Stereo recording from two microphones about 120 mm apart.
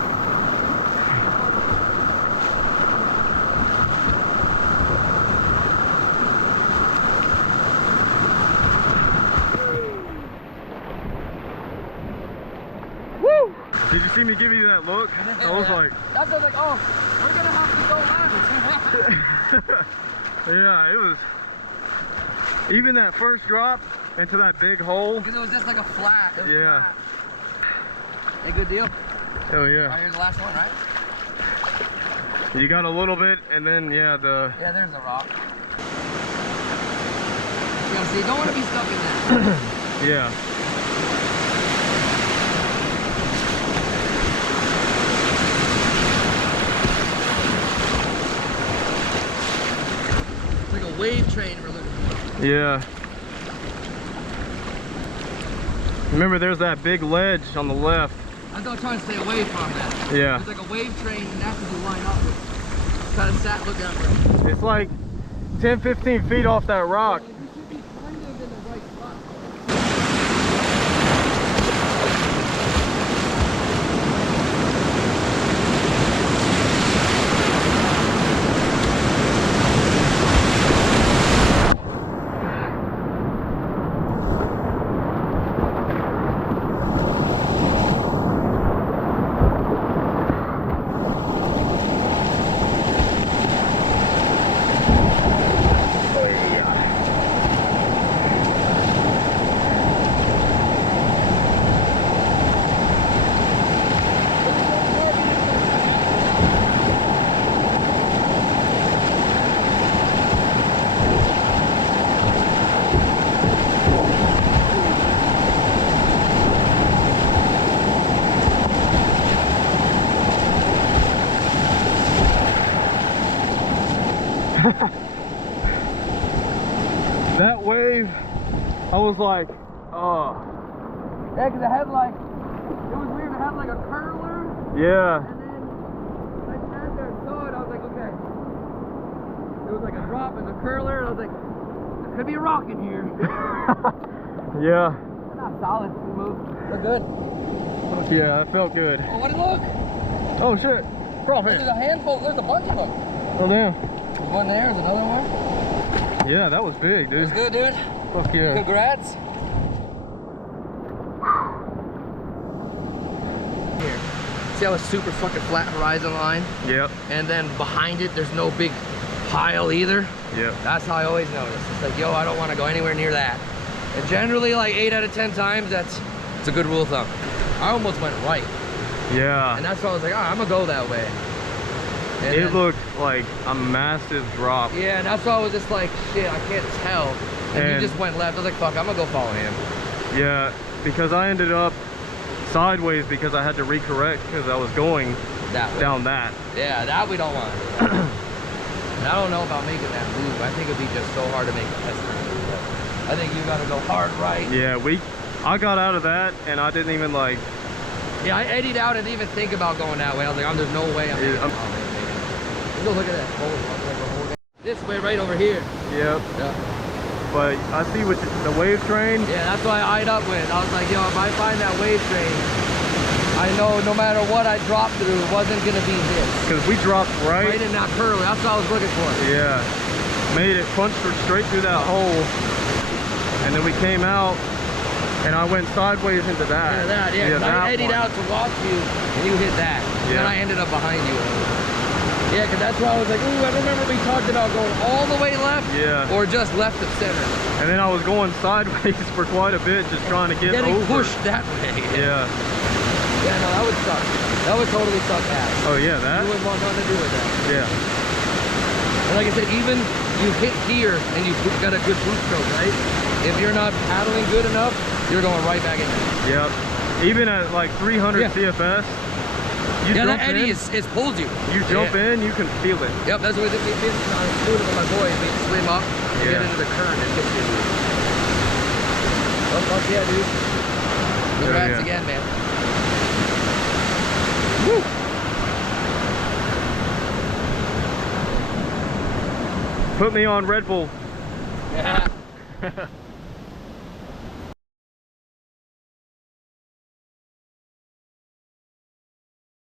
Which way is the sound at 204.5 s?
25° left (ahead or behind).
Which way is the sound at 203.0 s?
5° left (ahead or behind).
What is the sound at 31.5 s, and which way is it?
Boat, 30° left (ahead or behind).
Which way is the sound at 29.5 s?
20° left (ahead or behind).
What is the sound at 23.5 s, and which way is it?
Speech, 25° left (ahead or behind).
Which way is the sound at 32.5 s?
25° left (ahead or behind).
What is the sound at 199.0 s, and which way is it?
Speech, 10° left (ahead or behind).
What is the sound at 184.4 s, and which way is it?
Speech, 15° left (ahead or behind).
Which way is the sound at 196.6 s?
10° left (ahead or behind).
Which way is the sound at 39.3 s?
30° left (ahead or behind).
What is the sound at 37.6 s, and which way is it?
Speech, 5° left (ahead or behind).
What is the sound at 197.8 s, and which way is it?
Speech, 20° left (ahead or behind).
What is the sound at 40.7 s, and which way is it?
Waterfall, 10° left (ahead or behind).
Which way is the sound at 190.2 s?
25° left (ahead or behind).